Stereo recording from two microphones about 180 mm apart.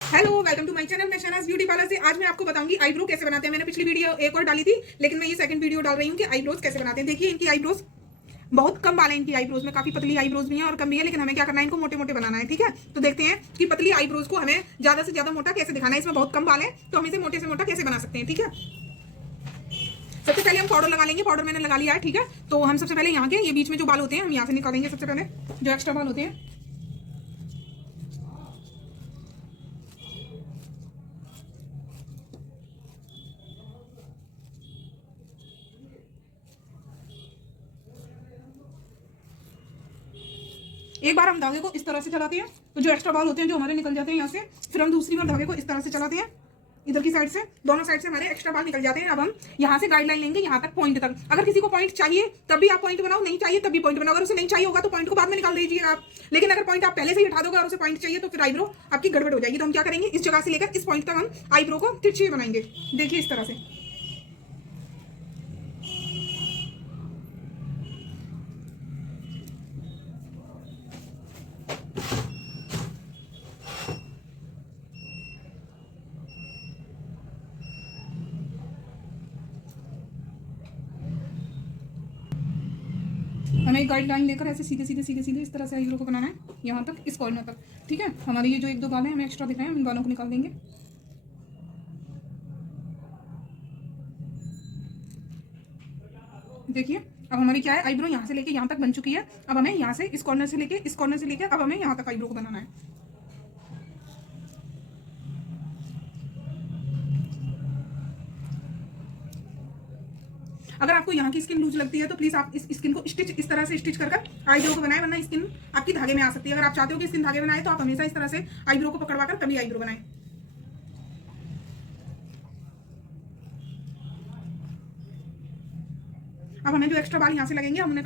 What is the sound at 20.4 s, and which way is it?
A woman's voice, 65° left (ahead or behind).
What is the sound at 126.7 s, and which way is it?
A woman's voice, 65° left (ahead or behind).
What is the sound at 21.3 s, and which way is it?
A woman's voice, 70° left (ahead or behind).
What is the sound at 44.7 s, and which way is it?
A woman's voice, 35° left (ahead or behind).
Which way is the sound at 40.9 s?
40° left (ahead or behind).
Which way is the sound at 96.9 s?
45° left (ahead or behind).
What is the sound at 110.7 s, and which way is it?
A woman's voice, 65° left (ahead or behind).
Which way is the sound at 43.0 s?
20° left (ahead or behind).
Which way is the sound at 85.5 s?
35° left (ahead or behind).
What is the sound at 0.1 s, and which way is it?
A woman's voice, 60° left (ahead or behind).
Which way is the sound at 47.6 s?
60° left (ahead or behind).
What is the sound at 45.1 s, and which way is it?
Speech, 20° left (ahead or behind).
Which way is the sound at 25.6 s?
35° left (ahead or behind).